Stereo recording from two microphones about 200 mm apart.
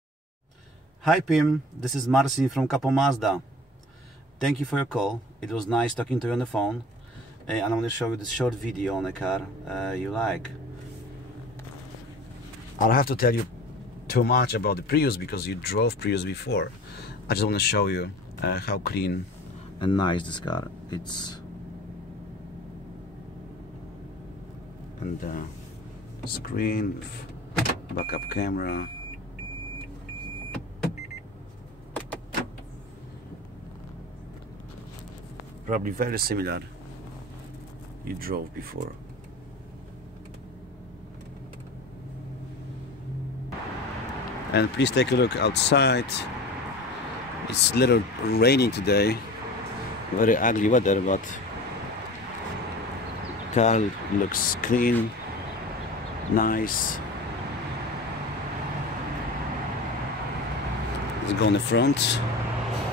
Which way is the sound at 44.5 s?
55° left (ahead or behind).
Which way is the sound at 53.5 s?
35° left (ahead or behind).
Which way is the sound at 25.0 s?
40° left (ahead or behind).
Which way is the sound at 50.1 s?
45° left (ahead or behind).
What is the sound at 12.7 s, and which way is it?
Speech, 45° left (ahead or behind).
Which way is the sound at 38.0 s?
45° right (ahead or behind).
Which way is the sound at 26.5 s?
50° left (ahead or behind).